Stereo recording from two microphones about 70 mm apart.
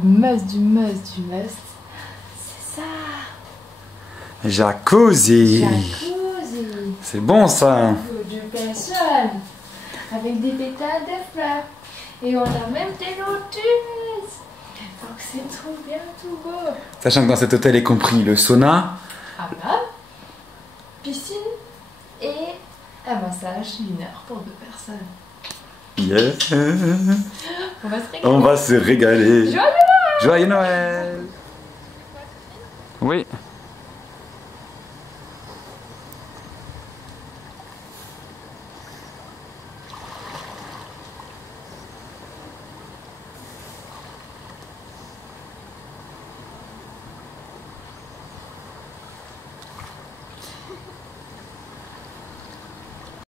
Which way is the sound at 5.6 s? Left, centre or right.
Centre.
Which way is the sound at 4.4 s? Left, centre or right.
Centre.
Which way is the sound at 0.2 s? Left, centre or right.
Right.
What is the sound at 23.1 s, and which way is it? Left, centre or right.
Speech, centre.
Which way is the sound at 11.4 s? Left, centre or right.
Left.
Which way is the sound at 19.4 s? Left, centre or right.
Centre.